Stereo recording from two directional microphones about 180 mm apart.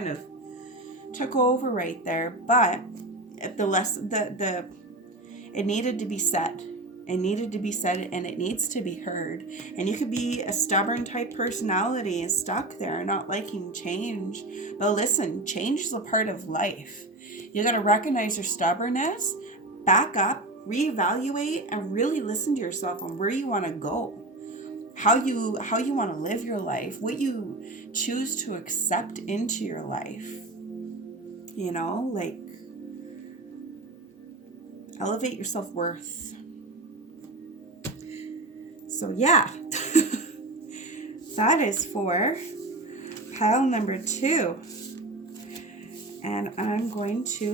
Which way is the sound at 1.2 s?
45° left (ahead or behind).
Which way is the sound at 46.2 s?
40° left (ahead or behind).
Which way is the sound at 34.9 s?
40° left (ahead or behind).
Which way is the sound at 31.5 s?
40° left (ahead or behind).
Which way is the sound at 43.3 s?
40° left (ahead or behind).